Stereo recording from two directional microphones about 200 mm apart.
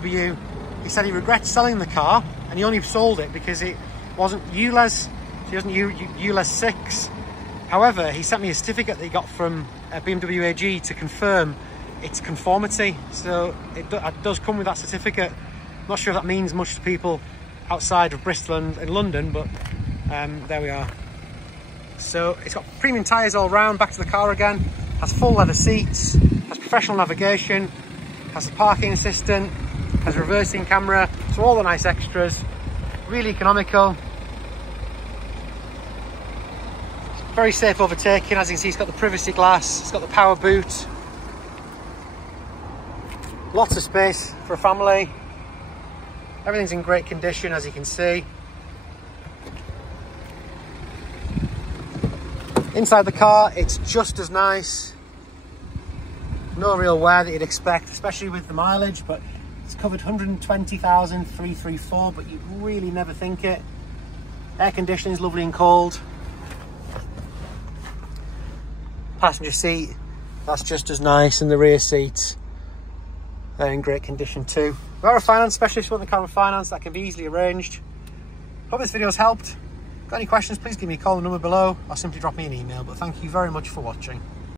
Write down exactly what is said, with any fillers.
He said he regrets selling the car, and he only sold it because it wasn't U L E Z, he wasn't U L E Z six. However, he sent me a certificate that he got from B M W A G to confirm its conformity, so it, do, it does come with that certificate. I'm not sure if that means much to people outside of Bristol and in London, but um, there we are. So it's got premium tyres all round, back to the car again, has full leather seats, has professional navigation, has a parking assistant, has a reversing camera, so all the nice extras, really economical. Very safe overtaking, as you can see it's got the privacy glass, it's got the power boot. Lots of space for a family. Everything's in great condition, as you can see. Inside the car, it's just as nice. No real wear that you'd expect, especially with the mileage, but it's covered one hundred twenty thousand three hundred thirty-four, but you'd really never think it. Air conditioning is lovely and cold. Passenger seat, that's just as nice, and the rear seats, they're in great condition too. We are a finance specialist. If you want the car on finance, that can be easily arranged. Hope this video has helped. Got any questions, please give me a call on the number below, or simply drop me an email. But thank you very much for watching.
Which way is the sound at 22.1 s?
10° left (ahead or behind).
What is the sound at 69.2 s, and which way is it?
Speech, 10° left (ahead or behind).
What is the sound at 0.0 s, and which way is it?
Speech, 15° left (ahead or behind).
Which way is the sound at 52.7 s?
25° left (ahead or behind).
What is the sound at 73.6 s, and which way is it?
Speech, 15° left (ahead or behind).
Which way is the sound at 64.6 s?
10° right (ahead or behind).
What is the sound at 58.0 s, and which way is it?
Speech, centre (ahead or behind).